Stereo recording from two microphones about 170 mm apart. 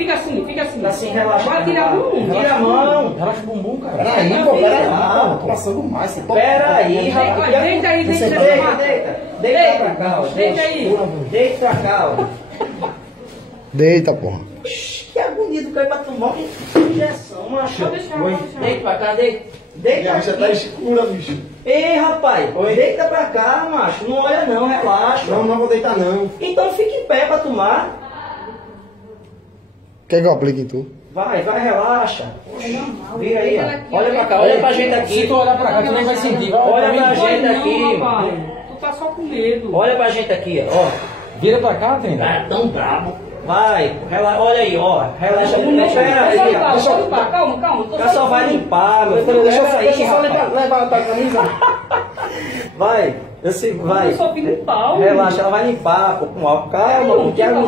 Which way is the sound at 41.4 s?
35° right (ahead or behind).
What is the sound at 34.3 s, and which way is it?
A woman's voice, 40° right (ahead or behind).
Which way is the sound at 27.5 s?
25° right (ahead or behind).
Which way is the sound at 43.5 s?
40° right (ahead or behind).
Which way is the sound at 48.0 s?
35° right (ahead or behind).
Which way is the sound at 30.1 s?
55° right (ahead or behind).